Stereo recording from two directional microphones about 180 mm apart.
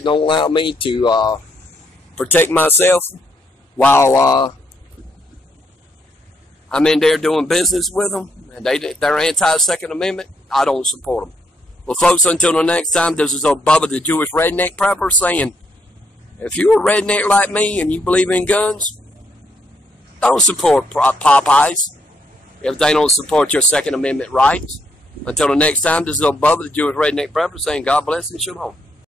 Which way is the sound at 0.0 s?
25° left (ahead or behind).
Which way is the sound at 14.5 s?
5° left (ahead or behind).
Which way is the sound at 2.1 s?
10° left (ahead or behind).